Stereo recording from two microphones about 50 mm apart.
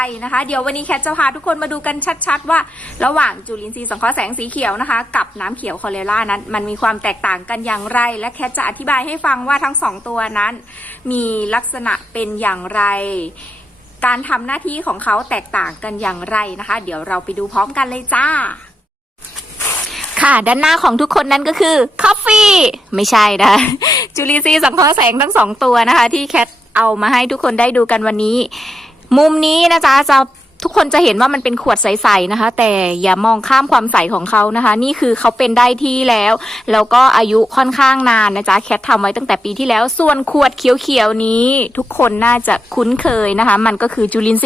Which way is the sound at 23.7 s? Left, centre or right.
Left.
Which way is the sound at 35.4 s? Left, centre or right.
Centre.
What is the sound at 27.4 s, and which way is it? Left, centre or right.
A woman's voice, left.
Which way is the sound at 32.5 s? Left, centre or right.
Right.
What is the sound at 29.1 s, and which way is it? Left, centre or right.
A woman's voice, centre.